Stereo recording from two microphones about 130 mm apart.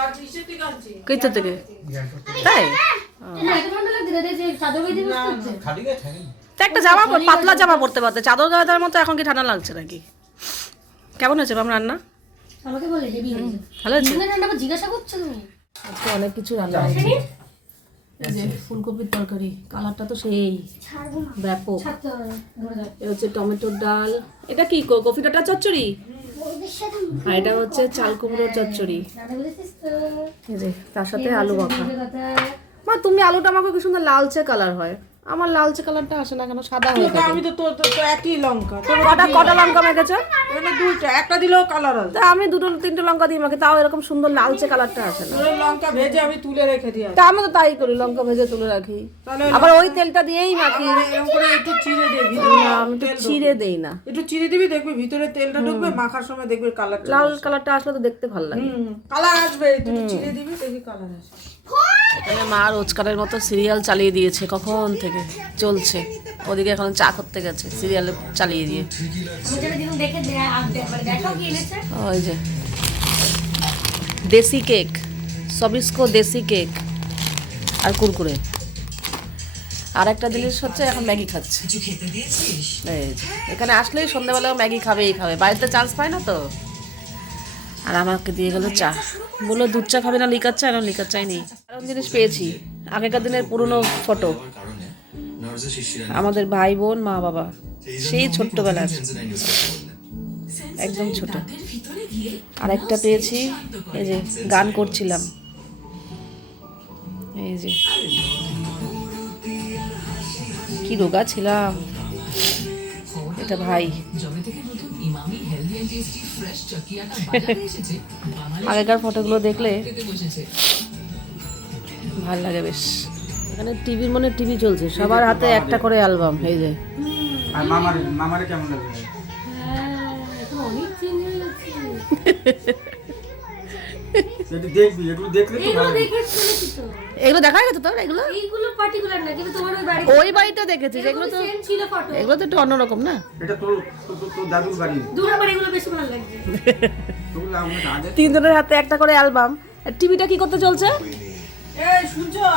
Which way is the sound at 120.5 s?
10° left (ahead or behind).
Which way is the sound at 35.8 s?
40° right (ahead or behind).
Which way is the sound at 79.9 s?
10° right (ahead or behind).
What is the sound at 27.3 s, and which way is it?
A woman's voice, 55° right (ahead or behind).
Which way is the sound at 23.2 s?
40° right (ahead or behind).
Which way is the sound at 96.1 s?
Centre (ahead or behind).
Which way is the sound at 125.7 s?
20° right (ahead or behind).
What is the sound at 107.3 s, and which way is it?
Speech, centre (ahead or behind).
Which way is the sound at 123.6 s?
35° left (ahead or behind).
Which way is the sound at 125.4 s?
5° left (ahead or behind).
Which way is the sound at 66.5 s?
5° right (ahead or behind).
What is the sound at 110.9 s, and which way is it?
Speech, 5° left (ahead or behind).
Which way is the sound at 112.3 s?
5° left (ahead or behind).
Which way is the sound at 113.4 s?
Centre (ahead or behind).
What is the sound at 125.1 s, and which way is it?
Speech, 20° left (ahead or behind).